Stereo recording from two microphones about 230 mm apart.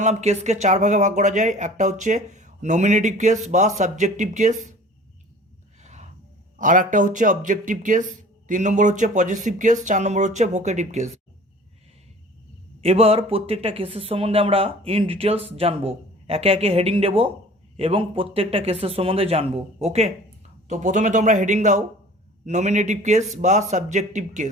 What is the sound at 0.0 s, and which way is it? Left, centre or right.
Speech, right.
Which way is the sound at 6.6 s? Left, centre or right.
Right.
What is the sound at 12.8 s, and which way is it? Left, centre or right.
A man's voice, right.